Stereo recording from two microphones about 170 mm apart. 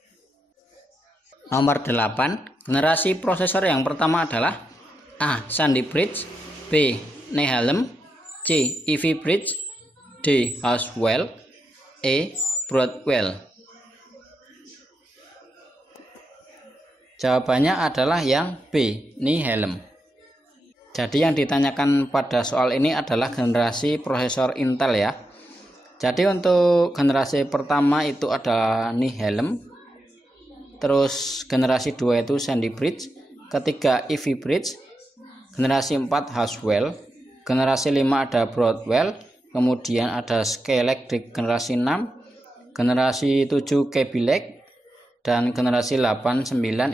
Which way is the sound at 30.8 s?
Centre (ahead or behind).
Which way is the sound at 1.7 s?
15° left (ahead or behind).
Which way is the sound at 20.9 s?
Centre (ahead or behind).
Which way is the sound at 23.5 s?
5° left (ahead or behind).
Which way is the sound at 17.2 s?
Centre (ahead or behind).